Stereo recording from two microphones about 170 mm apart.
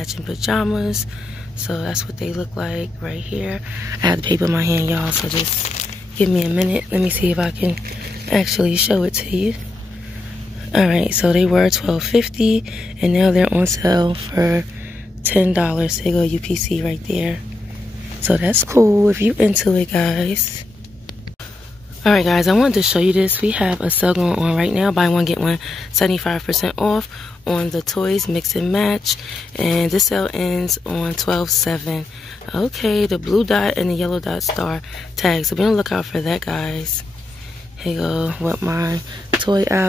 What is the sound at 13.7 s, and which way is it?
Speech, 20° right (ahead or behind).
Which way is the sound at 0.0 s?
Centre (ahead or behind).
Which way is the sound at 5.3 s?
35° left (ahead or behind).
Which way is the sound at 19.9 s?
5° left (ahead or behind).